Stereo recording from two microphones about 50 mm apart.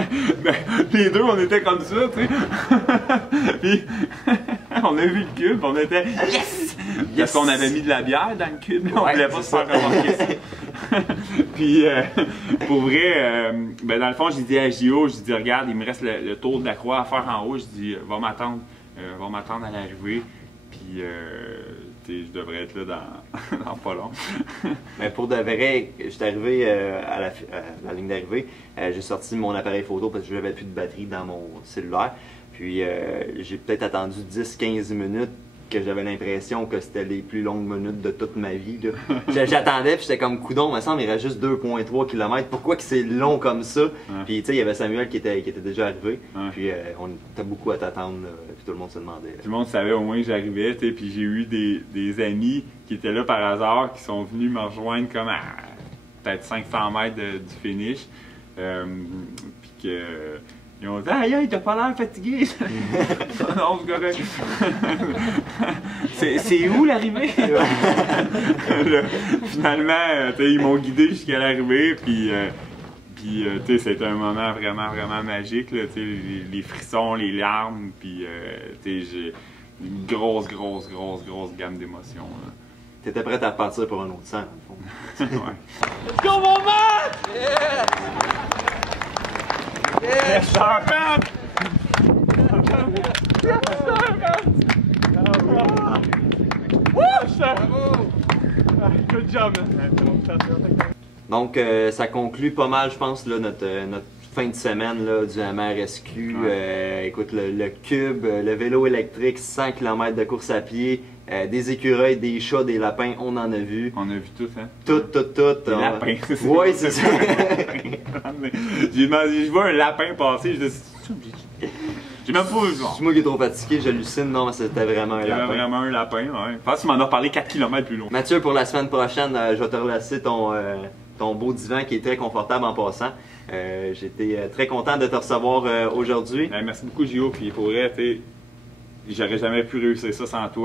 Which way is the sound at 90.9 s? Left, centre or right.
Centre.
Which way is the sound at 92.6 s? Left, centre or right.
Centre.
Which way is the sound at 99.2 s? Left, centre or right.
Right.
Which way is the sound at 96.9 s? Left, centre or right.
Centre.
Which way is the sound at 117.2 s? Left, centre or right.
Centre.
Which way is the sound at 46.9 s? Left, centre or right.
Centre.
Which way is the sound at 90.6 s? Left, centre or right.
Centre.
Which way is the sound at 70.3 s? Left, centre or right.
Centre.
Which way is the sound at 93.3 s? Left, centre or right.
Centre.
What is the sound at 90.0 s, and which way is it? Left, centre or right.
Speech, left.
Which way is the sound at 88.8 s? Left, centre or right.
Left.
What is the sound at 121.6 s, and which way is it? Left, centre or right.
A man's voice, centre.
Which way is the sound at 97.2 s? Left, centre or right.
Centre.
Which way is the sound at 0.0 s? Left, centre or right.
Centre.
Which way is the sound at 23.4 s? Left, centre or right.
Centre.